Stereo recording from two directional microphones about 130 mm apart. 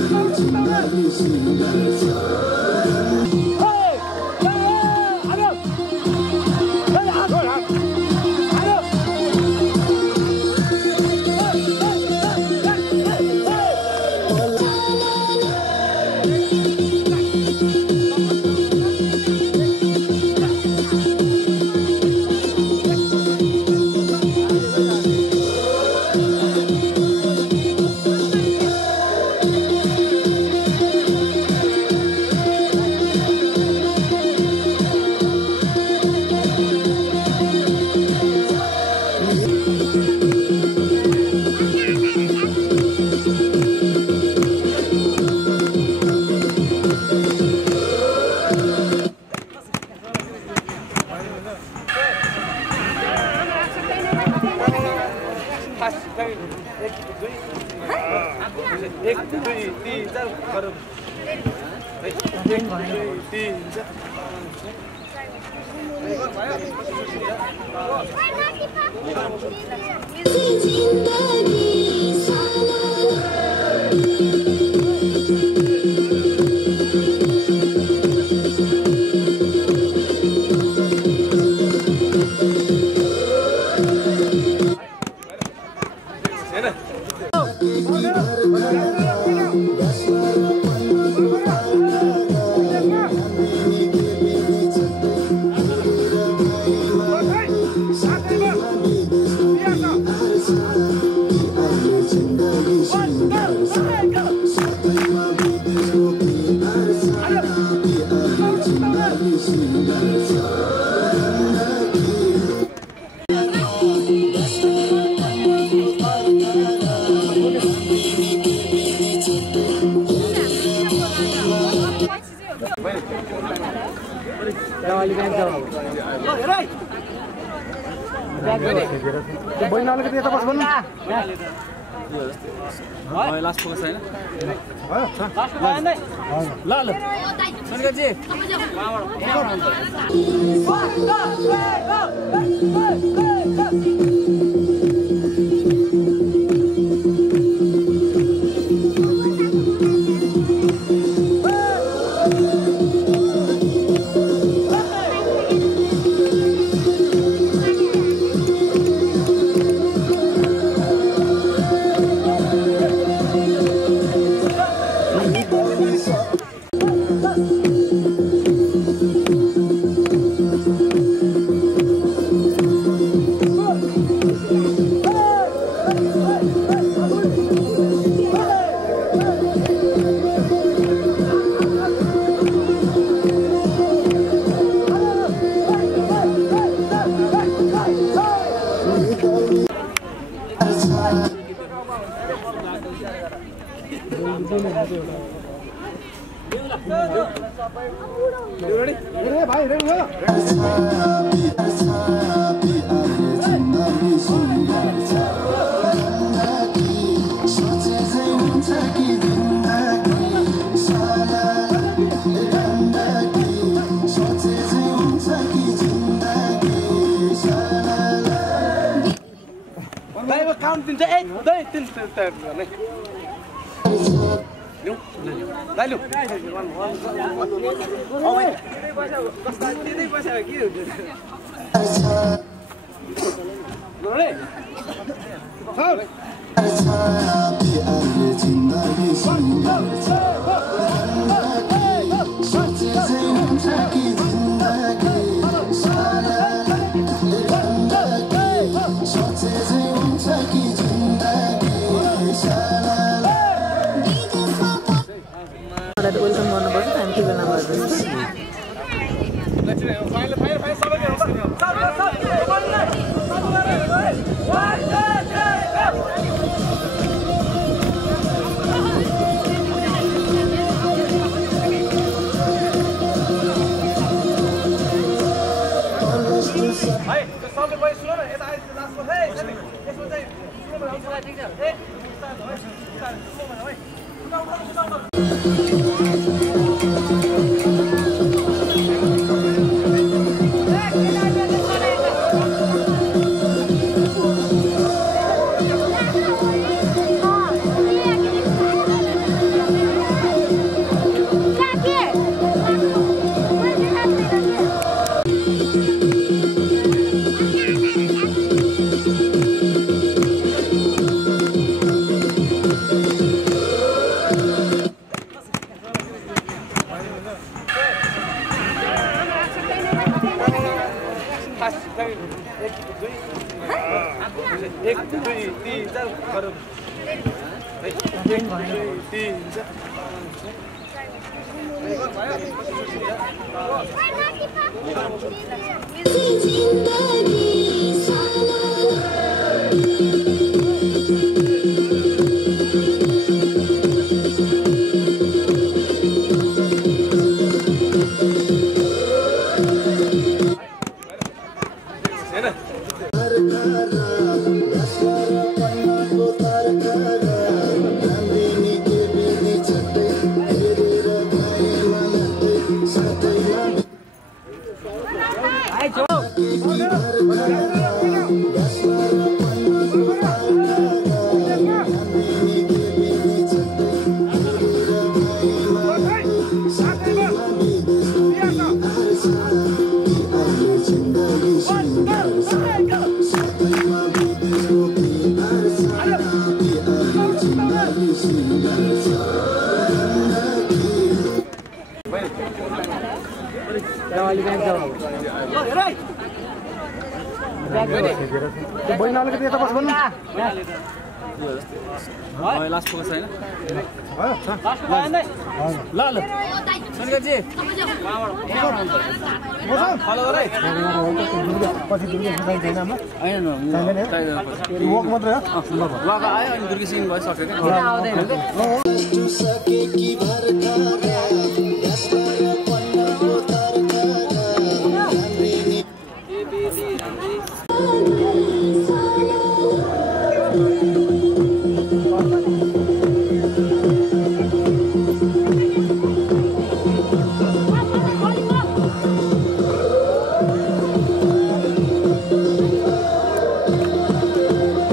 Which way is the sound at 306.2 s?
40° left (ahead or behind).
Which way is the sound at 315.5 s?
20° left (ahead or behind).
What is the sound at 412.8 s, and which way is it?
Speech, 25° left (ahead or behind).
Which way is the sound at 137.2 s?
35° left (ahead or behind).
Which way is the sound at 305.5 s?
60° left (ahead or behind).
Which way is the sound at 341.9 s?
40° left (ahead or behind).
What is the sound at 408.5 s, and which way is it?
Speech, 30° left (ahead or behind).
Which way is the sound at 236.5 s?
10° right (ahead or behind).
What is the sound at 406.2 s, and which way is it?
Speech, 10° left (ahead or behind).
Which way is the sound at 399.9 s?
15° right (ahead or behind).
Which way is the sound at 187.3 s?
25° left (ahead or behind).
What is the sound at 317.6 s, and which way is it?
Music, 20° right (ahead or behind).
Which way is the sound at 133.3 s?
25° left (ahead or behind).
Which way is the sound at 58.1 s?
35° right (ahead or behind).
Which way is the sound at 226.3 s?
15° left (ahead or behind).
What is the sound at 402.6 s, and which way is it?
Speech, 25° left (ahead or behind).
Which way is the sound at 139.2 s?
30° left (ahead or behind).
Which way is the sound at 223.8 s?
50° right (ahead or behind).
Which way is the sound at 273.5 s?
15° right (ahead or behind).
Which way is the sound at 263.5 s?
15° right (ahead or behind).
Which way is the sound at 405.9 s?
25° left (ahead or behind).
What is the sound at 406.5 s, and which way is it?
Speech, 35° left (ahead or behind).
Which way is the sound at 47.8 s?
50° left (ahead or behind).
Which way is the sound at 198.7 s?
40° left (ahead or behind).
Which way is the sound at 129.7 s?
30° left (ahead or behind).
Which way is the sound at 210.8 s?
20° right (ahead or behind).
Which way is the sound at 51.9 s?
20° right (ahead or behind).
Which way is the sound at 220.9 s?
5° left (ahead or behind).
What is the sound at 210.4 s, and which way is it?
Music, 10° right (ahead or behind).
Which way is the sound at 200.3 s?
15° right (ahead or behind).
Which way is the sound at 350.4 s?
20° left (ahead or behind).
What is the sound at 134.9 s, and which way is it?
Speech, 35° left (ahead or behind).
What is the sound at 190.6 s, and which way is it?
Music, 20° right (ahead or behind).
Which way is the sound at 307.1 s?
55° left (ahead or behind).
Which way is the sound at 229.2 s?
35° right (ahead or behind).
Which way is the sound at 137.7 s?
25° left (ahead or behind).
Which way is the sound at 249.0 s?
20° right (ahead or behind).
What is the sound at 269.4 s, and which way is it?
Music, 15° right (ahead or behind).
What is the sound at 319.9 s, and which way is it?
Run, 25° right (ahead or behind).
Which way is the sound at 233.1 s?
35° left (ahead or behind).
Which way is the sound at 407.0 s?
25° left (ahead or behind).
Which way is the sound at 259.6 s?
10° right (ahead or behind).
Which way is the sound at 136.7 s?
25° left (ahead or behind).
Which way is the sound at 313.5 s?
45° left (ahead or behind).